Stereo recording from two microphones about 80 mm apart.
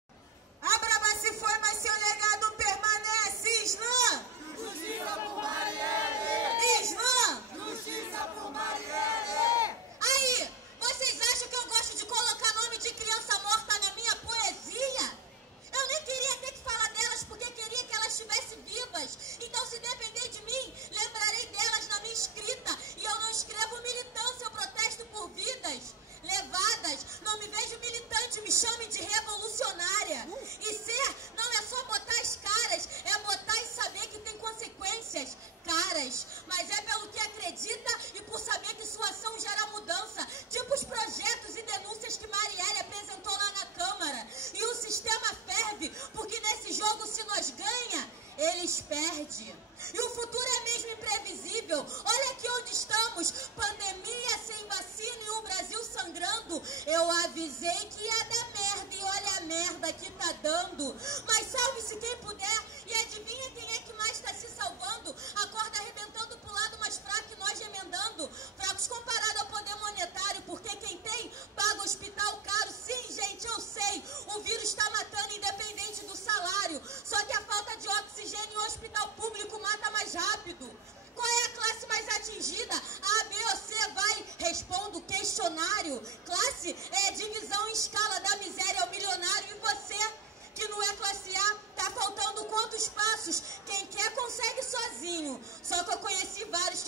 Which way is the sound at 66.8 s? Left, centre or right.
Right.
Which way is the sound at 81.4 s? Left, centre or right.
Right.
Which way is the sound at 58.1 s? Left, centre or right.
Right.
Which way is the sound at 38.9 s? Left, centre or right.
Right.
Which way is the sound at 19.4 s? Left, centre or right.
Right.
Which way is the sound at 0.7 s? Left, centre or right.
Right.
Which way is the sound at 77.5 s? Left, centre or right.
Right.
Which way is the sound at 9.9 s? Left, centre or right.
Right.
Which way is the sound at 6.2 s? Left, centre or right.
Right.